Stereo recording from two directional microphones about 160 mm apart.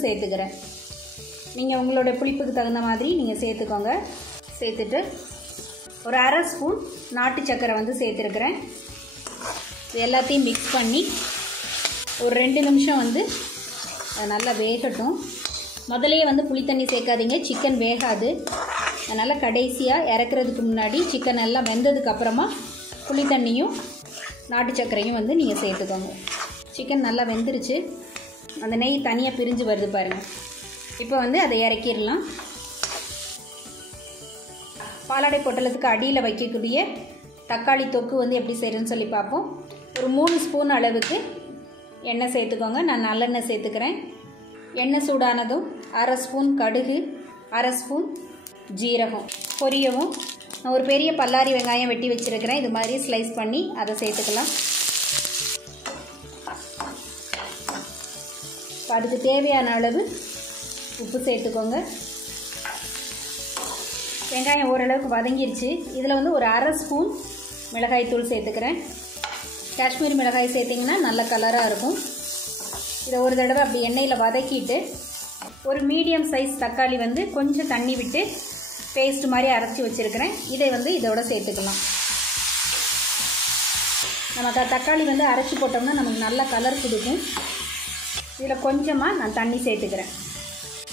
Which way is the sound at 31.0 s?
20° left (ahead or behind).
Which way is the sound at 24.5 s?
35° left (ahead or behind).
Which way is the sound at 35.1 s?
20° left (ahead or behind).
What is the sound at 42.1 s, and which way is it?
A woman's voice, 25° left (ahead or behind).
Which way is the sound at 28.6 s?
15° left (ahead or behind).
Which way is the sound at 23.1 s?
35° left (ahead or behind).